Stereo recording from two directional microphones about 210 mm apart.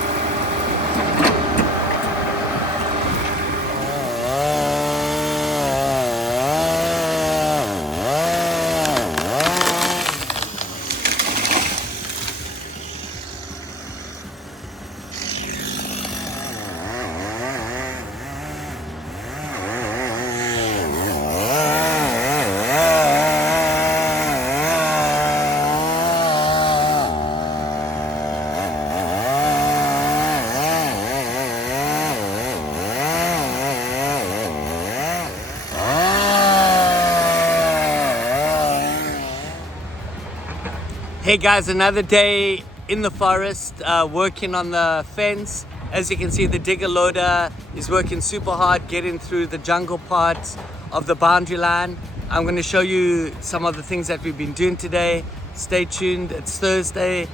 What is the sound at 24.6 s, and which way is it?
Chainsaw, centre (ahead or behind).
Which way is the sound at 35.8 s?
20° left (ahead or behind).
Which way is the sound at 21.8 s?
Centre (ahead or behind).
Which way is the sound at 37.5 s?
Centre (ahead or behind).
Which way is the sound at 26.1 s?
25° left (ahead or behind).